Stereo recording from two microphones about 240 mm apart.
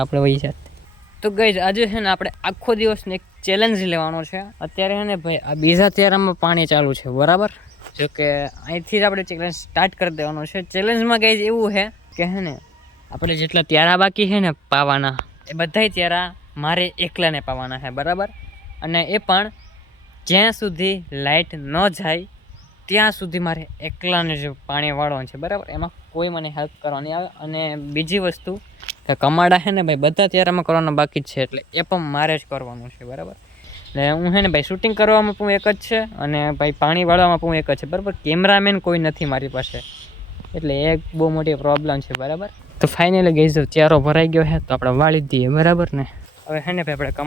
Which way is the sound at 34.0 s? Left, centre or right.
Centre.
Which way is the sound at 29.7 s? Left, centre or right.
Centre.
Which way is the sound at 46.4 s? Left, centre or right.
Centre.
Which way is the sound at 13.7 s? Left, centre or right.
Centre.